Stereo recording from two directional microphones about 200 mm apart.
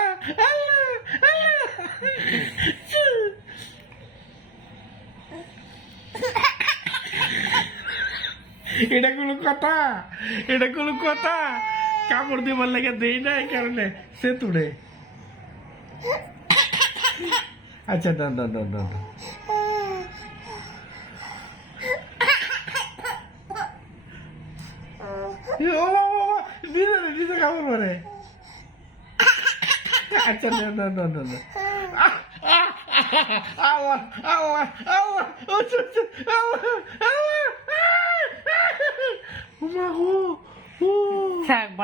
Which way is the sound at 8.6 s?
35° left (ahead or behind).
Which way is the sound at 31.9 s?
30° left (ahead or behind).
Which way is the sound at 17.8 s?
20° left (ahead or behind).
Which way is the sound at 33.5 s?
20° left (ahead or behind).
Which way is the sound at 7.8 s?
55° left (ahead or behind).